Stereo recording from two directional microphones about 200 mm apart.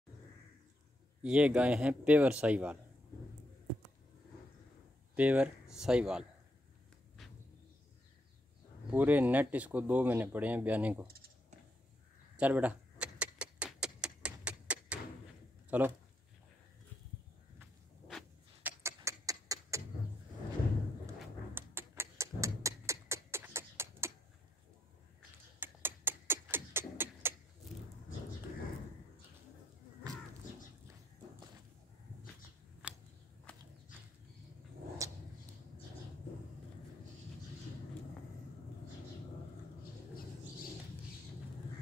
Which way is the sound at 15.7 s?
10° right (ahead or behind).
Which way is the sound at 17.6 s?
5° right (ahead or behind).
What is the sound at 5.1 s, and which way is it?
Speech, 5° right (ahead or behind).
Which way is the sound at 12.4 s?
5° right (ahead or behind).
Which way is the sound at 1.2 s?
5° right (ahead or behind).